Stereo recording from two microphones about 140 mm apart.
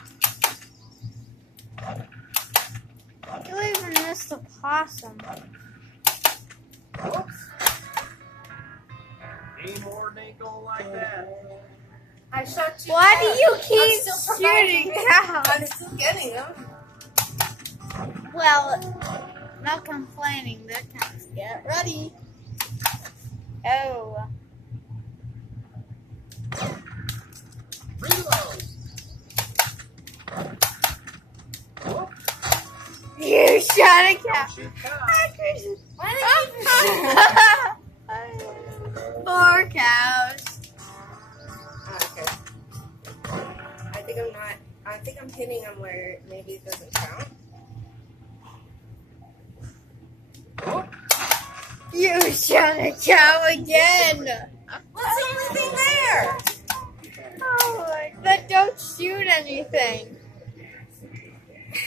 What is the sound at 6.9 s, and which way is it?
Dog, 10° right (ahead or behind).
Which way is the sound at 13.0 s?
10° left (ahead or behind).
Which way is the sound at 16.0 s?
20° left (ahead or behind).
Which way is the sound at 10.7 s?
25° right (ahead or behind).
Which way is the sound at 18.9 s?
30° right (ahead or behind).